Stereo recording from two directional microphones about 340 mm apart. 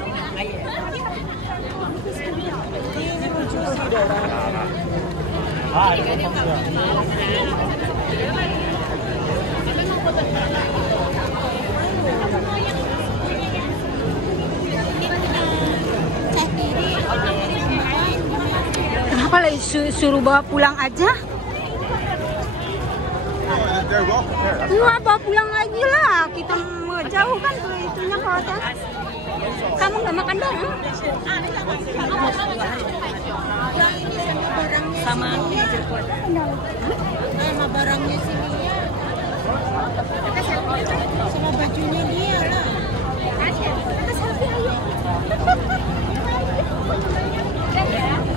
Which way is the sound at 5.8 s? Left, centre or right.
Centre.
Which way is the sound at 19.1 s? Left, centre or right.
Centre.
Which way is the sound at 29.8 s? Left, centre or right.
Centre.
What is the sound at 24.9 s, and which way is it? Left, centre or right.
Speech, centre.